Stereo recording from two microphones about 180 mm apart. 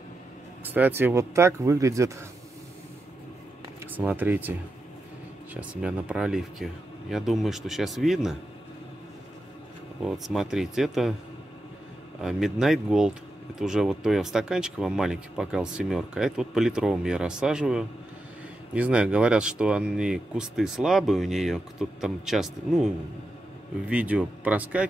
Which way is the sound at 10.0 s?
Centre (ahead or behind).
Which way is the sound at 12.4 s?
Centre (ahead or behind).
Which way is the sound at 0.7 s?
10° right (ahead or behind).